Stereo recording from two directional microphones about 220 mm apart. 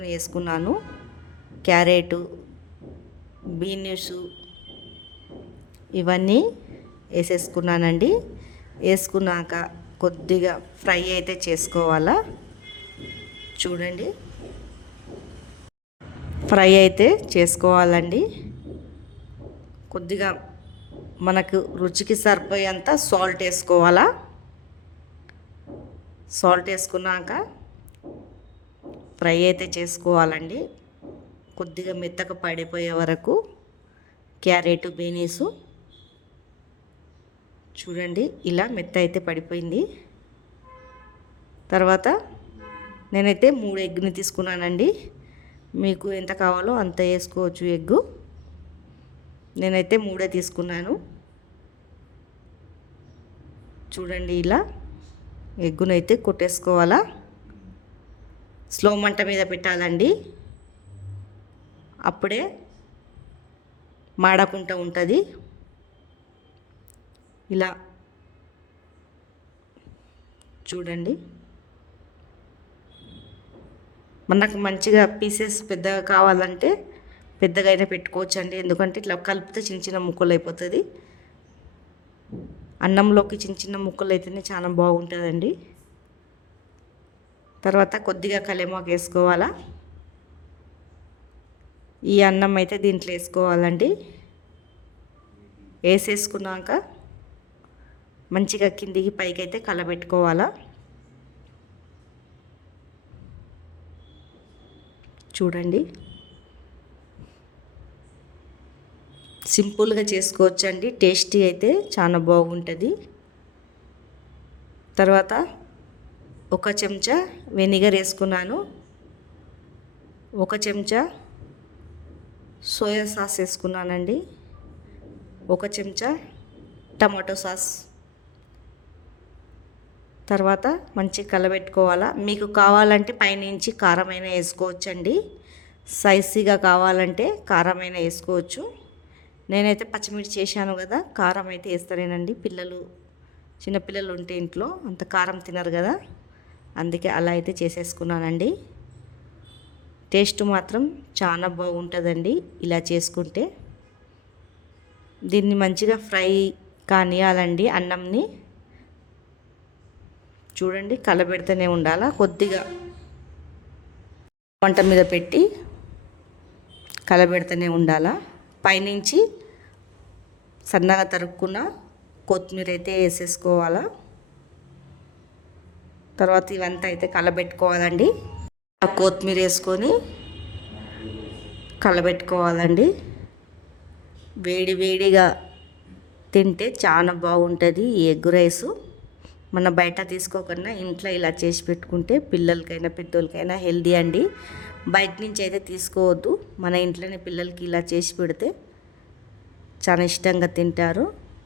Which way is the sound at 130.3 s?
45° left (ahead or behind).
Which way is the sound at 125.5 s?
45° left (ahead or behind).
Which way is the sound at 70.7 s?
45° left (ahead or behind).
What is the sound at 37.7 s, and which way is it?
A woman's voice, 40° left (ahead or behind).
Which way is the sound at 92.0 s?
45° left (ahead or behind).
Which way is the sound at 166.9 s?
45° left (ahead or behind).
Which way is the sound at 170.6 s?
45° left (ahead or behind).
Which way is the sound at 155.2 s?
45° left (ahead or behind).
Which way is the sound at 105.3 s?
45° left (ahead or behind).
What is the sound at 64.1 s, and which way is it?
Speech, 45° left (ahead or behind).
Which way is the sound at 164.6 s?
40° left (ahead or behind).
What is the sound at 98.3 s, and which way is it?
A woman's voice, 45° left (ahead or behind).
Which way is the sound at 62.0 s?
45° left (ahead or behind).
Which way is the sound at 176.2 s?
45° left (ahead or behind).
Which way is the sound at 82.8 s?
40° left (ahead or behind).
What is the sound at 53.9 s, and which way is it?
Speech, 45° left (ahead or behind).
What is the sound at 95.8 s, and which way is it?
A woman's voice, 45° left (ahead or behind).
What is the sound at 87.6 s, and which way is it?
A man's voice, 45° left (ahead or behind).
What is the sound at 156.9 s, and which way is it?
Speech, 45° left (ahead or behind).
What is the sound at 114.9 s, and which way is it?
A woman's voice, 45° left (ahead or behind).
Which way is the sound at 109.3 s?
45° left (ahead or behind).